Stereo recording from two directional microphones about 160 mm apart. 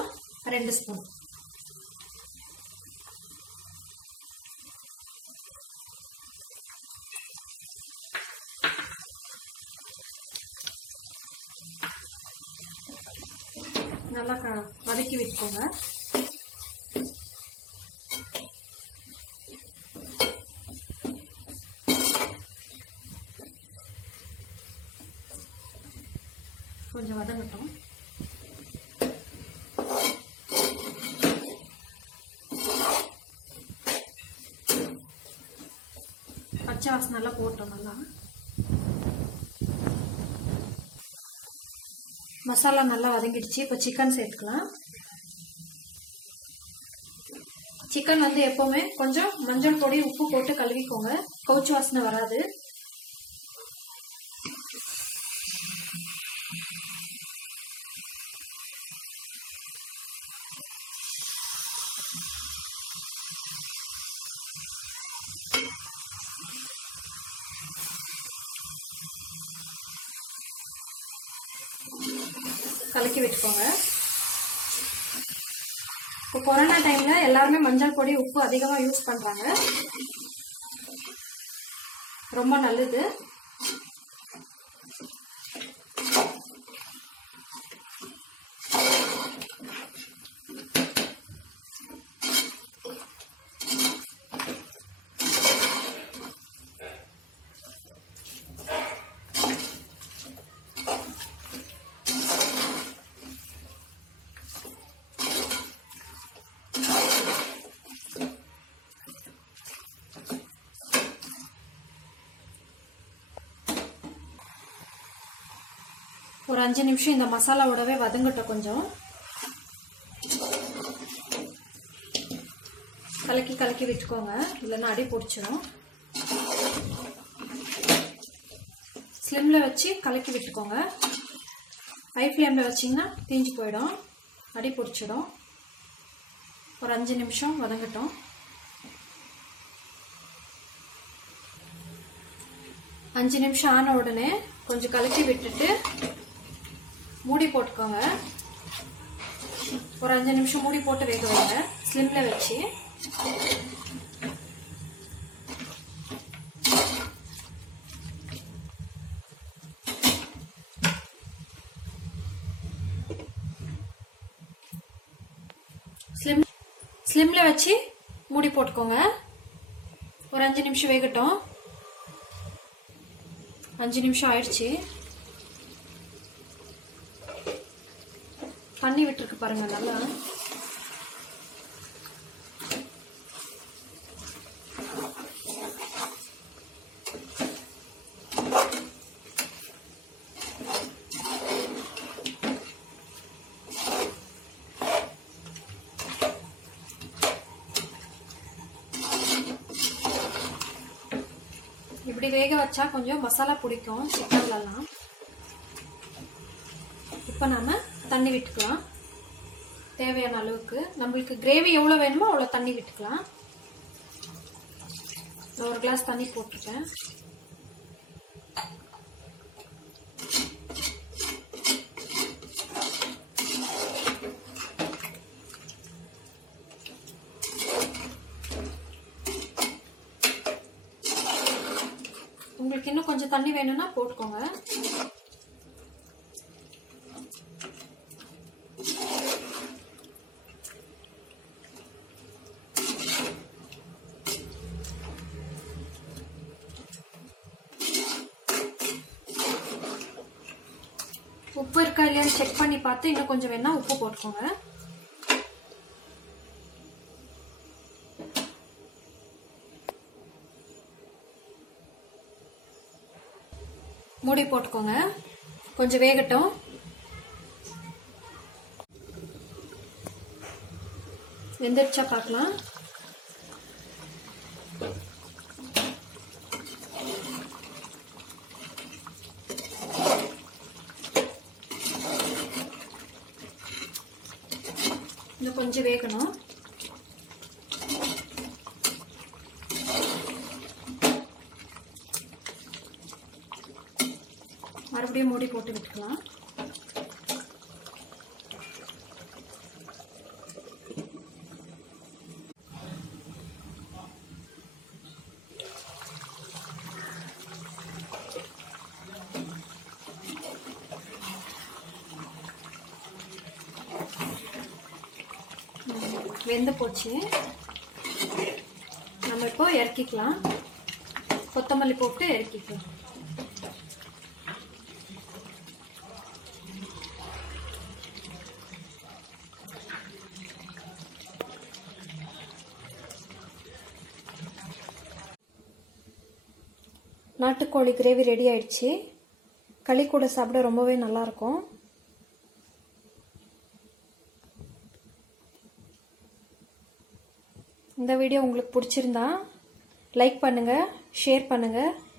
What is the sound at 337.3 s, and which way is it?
A woman's voice, 20° right (ahead or behind).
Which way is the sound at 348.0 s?
10° right (ahead or behind).